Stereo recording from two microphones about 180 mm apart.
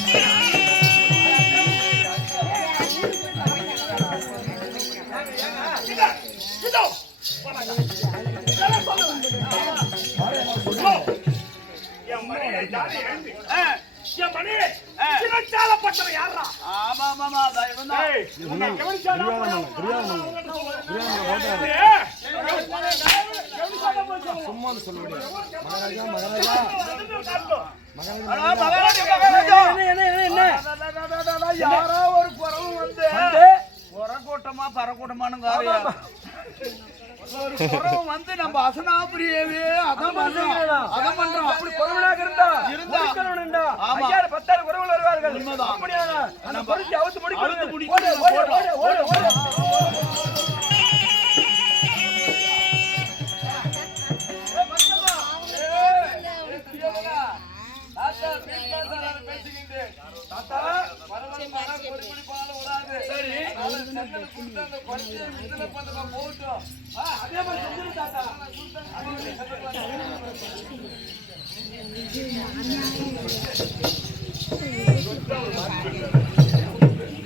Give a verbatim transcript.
சும்மா சொல்ல மகாராஜா மகாராஜா யாரோ ஒரு குறவு வந்து குறக்கூட்டமா பறக்கூட்டமான காரியம் ஒரு குறவு வந்து நம்ம அசனாபுரியவே அதான் அதான் பண்றோம். அப்படி குறவனாக இருந்தா இருந்தா ஐயாறு பத்தாறு குறவுகள் வருவார்கள். அப்படியான அந்த பொறுத்து அவுத்து முடிக்க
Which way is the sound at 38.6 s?
5° left (ahead or behind).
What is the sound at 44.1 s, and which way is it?
A man's voice, 10° right (ahead or behind).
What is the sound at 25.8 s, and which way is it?
Speech, 50° right (ahead or behind).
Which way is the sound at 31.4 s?
10° right (ahead or behind).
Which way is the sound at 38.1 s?
5° right (ahead or behind).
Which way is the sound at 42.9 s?
5° left (ahead or behind).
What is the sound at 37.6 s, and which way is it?
Speech, 25° right (ahead or behind).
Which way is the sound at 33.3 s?
15° right (ahead or behind).